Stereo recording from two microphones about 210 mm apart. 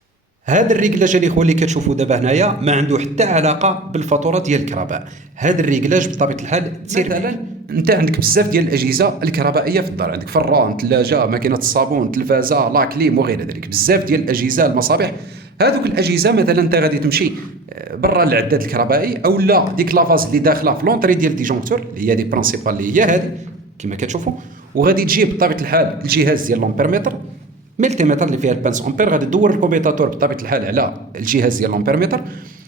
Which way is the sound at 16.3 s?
45° right (ahead or behind).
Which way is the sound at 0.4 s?
35° right (ahead or behind).